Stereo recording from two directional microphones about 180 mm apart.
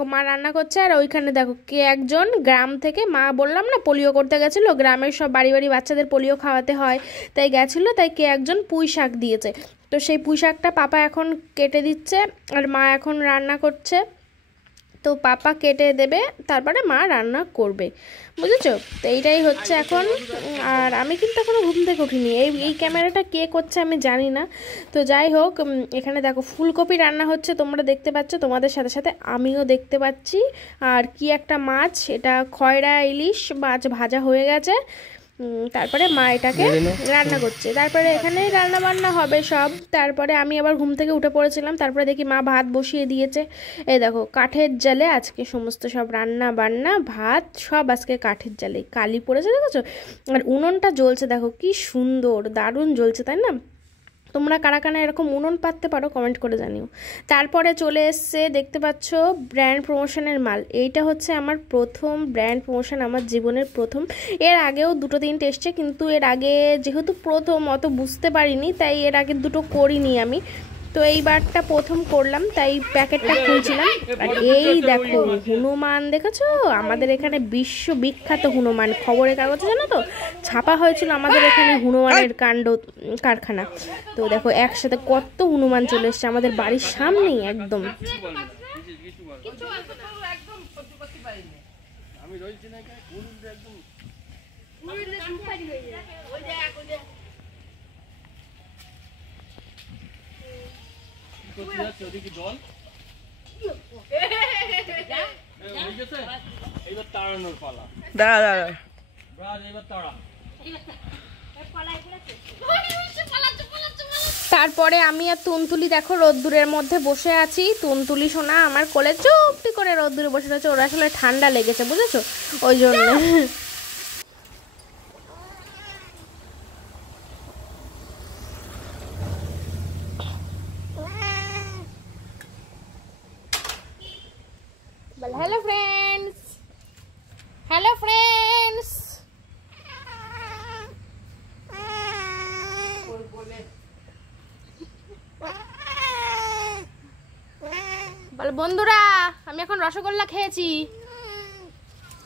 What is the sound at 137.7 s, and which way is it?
Child singing, 30° right (ahead or behind).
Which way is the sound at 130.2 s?
30° right (ahead or behind).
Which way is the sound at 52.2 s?
15° left (ahead or behind).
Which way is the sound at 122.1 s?
35° left (ahead or behind).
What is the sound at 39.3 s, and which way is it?
Speech, 20° left (ahead or behind).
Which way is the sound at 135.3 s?
25° right (ahead or behind).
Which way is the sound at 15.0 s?
15° left (ahead or behind).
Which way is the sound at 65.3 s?
15° left (ahead or behind).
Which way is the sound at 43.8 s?
15° left (ahead or behind).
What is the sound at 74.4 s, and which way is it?
Speech, 15° left (ahead or behind).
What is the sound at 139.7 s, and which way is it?
Cat, 10° right (ahead or behind).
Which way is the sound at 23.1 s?
10° left (ahead or behind).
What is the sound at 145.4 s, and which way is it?
Cat, 15° right (ahead or behind).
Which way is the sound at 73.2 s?
Centre (ahead or behind).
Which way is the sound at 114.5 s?
30° left (ahead or behind).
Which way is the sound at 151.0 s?
15° right (ahead or behind).